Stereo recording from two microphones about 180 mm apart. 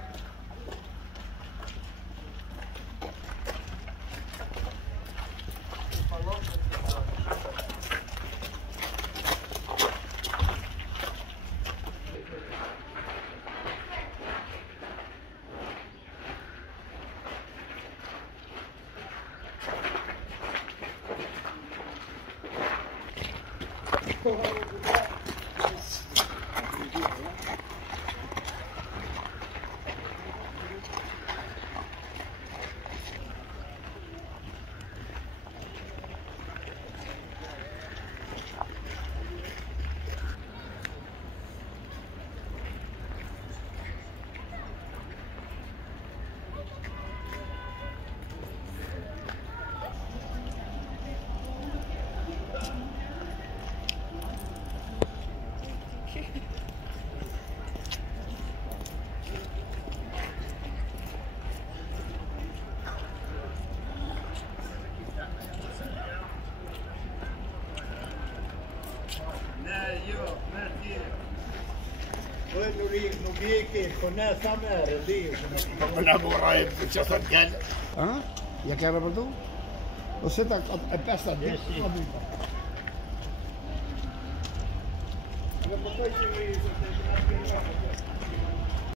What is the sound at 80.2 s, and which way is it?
Speech, 40° left (ahead or behind).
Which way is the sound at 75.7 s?
65° right (ahead or behind).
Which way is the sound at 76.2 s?
55° right (ahead or behind).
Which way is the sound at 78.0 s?
35° left (ahead or behind).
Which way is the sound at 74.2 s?
55° left (ahead or behind).